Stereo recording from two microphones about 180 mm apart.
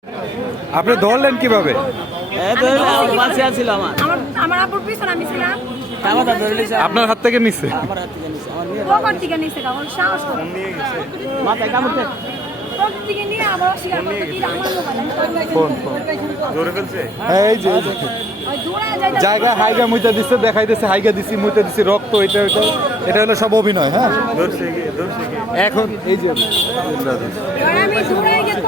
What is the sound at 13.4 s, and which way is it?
Speech, 10° right (ahead or behind).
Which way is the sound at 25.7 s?
20° left (ahead or behind).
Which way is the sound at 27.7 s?
55° left (ahead or behind).